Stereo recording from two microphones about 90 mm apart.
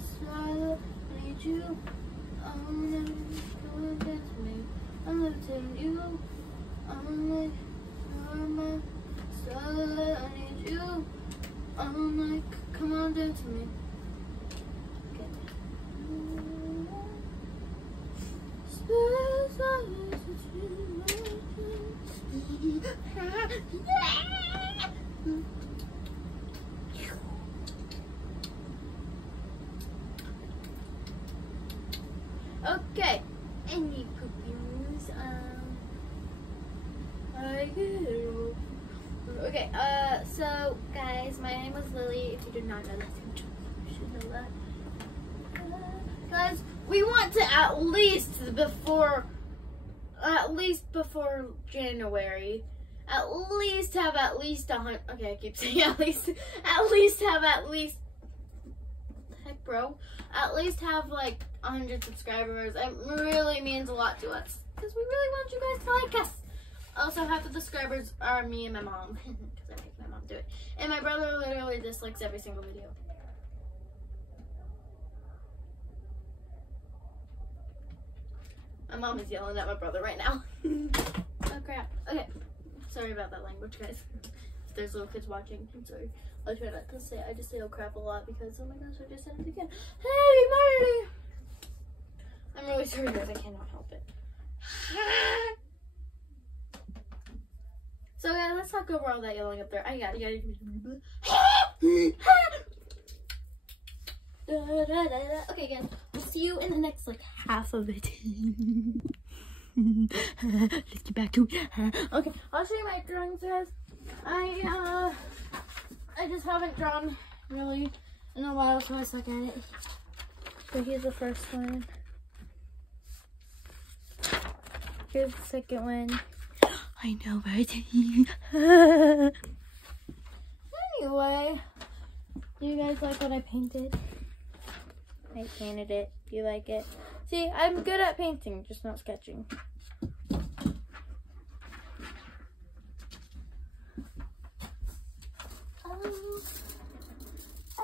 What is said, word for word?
I need you. I'm never going against me. I'm lifting you. I'm like, you're my starlight. I need you. I'm like, come on, dance with me. Okay, any cookies? Um, I do. Okay, uh, so guys, my name was Lily. If you did not know that, you should know that. Uh, guys, we want to at least before, at least before January, at least have at least a hundred. Okay, I keep saying at least, at least have at least. Heck, bro, at least have like a hundred subscribers. It really means a lot to us because we really want you guys to like us. Also, half of the subscribers are me and my mom because I make my mom do it, and my brother literally dislikes every single video. My mom is yelling at my brother right now. Oh crap. Okay. Sorry about that language, guys. If there's little kids watching, I'm sorry. I'll try not to say, I just say oh crap a lot because, oh my gosh, I just said it again. Hey, Marty! I'm really sorry, guys. I cannot help it. So, guys, let's talk over all that yelling up there. I got it. Okay, guys. We'll see you in the next, like, half of it. Let's get back to it. Okay, I'll show you my drawings, guys. I, uh, I just haven't drawn really in a while, so I suck at it. So here's the first one. Here's the second one. I know, right? Anyway, do you guys like what I painted? I painted it. Do you like it? See, I'm good at painting, just not sketching.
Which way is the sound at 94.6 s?
15° left (ahead or behind).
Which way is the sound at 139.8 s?
75° right (ahead or behind).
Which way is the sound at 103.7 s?
70° right (ahead or behind).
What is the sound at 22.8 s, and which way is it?
Whimper, 15° left (ahead or behind).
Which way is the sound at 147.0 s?
65° right (ahead or behind).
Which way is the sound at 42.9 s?
15° left (ahead or behind).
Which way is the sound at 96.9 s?
20° right (ahead or behind).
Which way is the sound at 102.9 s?
15° left (ahead or behind).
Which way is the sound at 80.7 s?
75° right (ahead or behind).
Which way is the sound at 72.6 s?
70° right (ahead or behind).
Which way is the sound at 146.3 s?
65° right (ahead or behind).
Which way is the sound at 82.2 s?
75° right (ahead or behind).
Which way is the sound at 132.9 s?
15° left (ahead or behind).